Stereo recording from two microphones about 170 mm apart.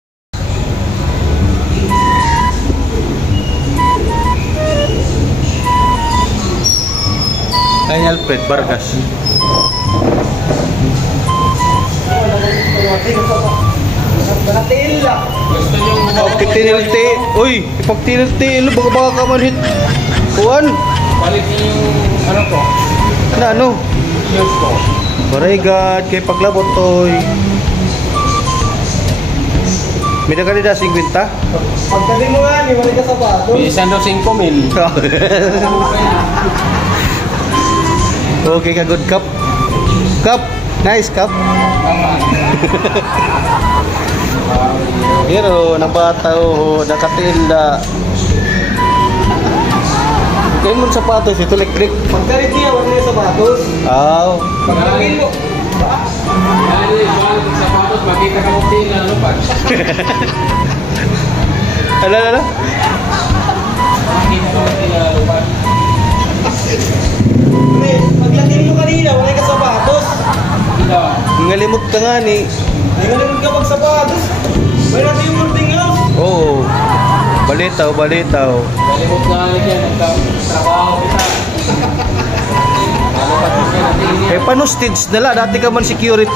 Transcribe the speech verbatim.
Kay Alfred Vargas. Gusto nyo pagtinilti. Uy, pagtinilti. Baga baka ka manhit. Kuhan. Balik yung ano ko. Na ano? Yes ko. Barigad. Kay paglabot to'y. Mida ka nila fifty? Pagkali mo nga, ni wala ka sa bato. Isang daw five mil. Okay ka, good cup. Cup. Nice cup. Pero nang bata o nakatilda. Kaya mo sapatos ito electric. Pagkalit niya wala niya sapatos. Ah. Pagkalit mo. Dahil balik sapatos makita ka mo tila ano pa. Ala ala. Makita ka mo tila ano pa. Paglatin mo kanina wala ka sapatos. Ngalimot ka nga ni. Ngalimot ka magsapatos. May natin yung morning house. Oo. Balitaw, balitaw. Ngalimot nga nga yan. Nagtrabaho kita. Eh, paano stage na lang? Dati ka man security.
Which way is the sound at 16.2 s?
Centre (ahead or behind).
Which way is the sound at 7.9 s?
25° right (ahead or behind).